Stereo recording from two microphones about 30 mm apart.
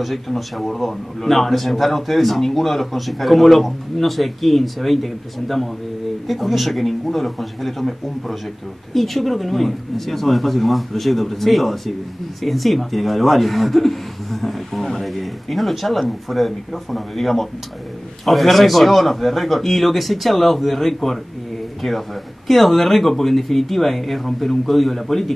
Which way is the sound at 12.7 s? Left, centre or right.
Centre.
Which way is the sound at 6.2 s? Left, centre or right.
Centre.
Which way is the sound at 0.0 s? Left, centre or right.
Centre.